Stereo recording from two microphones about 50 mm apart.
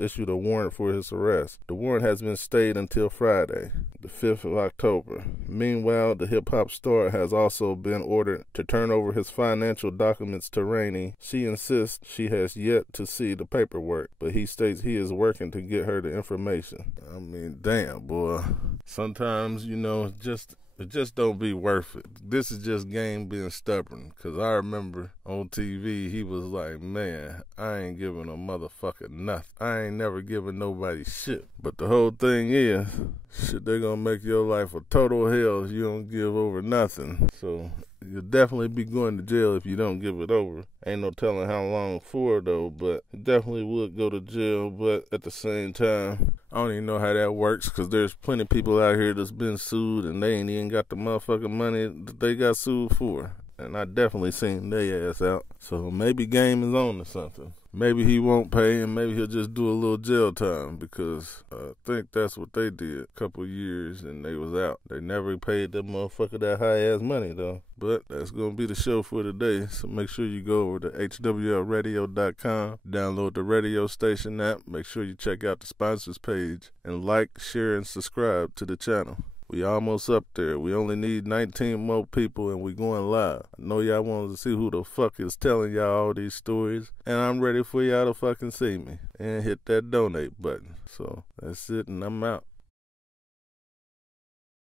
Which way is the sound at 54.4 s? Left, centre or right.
Left.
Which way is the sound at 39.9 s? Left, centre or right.
Centre.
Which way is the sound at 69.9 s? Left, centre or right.
Left.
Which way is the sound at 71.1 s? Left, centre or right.
Centre.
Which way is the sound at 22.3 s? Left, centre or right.
Centre.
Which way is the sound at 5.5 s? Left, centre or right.
Left.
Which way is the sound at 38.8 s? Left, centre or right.
Left.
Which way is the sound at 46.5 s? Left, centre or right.
Left.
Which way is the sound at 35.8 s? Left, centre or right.
Left.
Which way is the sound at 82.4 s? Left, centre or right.
Left.